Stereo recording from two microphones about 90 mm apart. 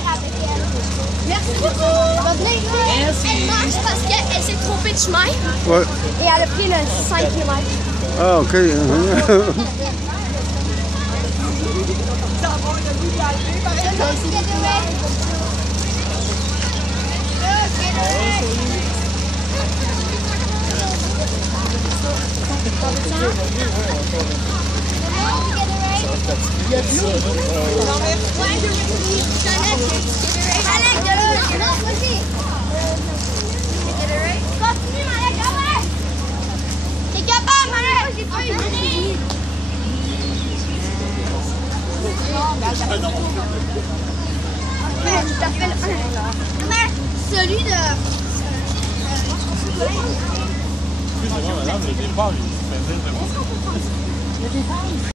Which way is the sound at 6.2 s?
25° right (ahead or behind).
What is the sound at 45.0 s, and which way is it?
Speech, 5° right (ahead or behind).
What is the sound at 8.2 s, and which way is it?
Speech, 10° left (ahead or behind).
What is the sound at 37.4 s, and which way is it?
Children playing, 5° left (ahead or behind).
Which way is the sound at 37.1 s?
15° right (ahead or behind).